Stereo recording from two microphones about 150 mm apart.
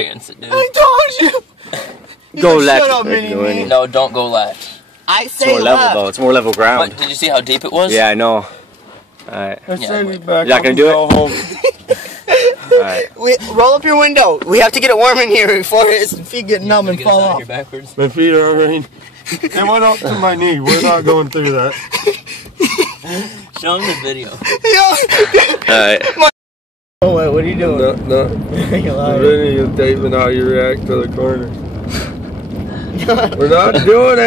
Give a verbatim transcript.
Dude. I told you! Go left. Shut up, mini No, don't go left. I say it's more left. level though, it's more level ground. What, did you see how deep it was? Yeah, I know. Alright. Yeah, You're not gonna do it? Home. Alright. We, roll up your window. We have to get it warm in here before his feet get numb and fall off. Backwards. My feet are already... They went up to my knee. We're not going through that. Show him the video. Alright. Oh, wait, what are you doing? No, no. You're lying. You're taping how you react to the corners. We're not doing it.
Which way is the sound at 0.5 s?
40° right (ahead or behind).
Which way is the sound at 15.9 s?
55° left (ahead or behind).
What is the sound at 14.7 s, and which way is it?
Speech, 5° left (ahead or behind).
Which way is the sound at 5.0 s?
50° right (ahead or behind).